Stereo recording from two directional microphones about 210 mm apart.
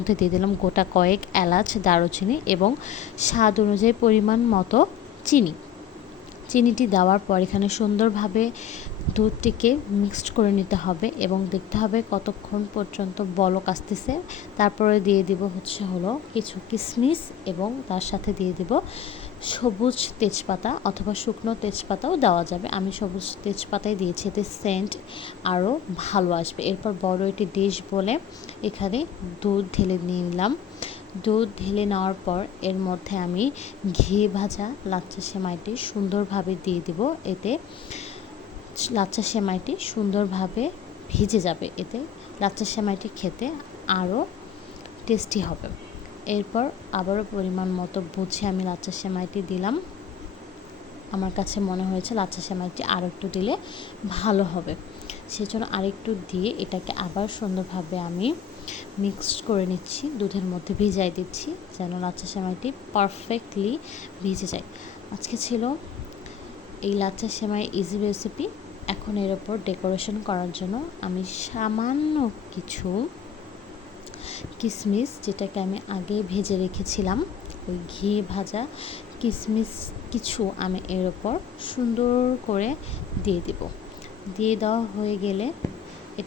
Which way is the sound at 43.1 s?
35° left (ahead or behind).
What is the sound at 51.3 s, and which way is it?
A woman's voice, 25° left (ahead or behind).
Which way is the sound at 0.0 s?
35° left (ahead or behind).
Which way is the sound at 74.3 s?
30° left (ahead or behind).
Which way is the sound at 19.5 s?
25° left (ahead or behind).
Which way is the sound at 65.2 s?
30° left (ahead or behind).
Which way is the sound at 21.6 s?
30° left (ahead or behind).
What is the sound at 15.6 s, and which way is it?
A woman's voice, 25° left (ahead or behind).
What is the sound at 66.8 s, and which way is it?
A woman's voice, 30° left (ahead or behind).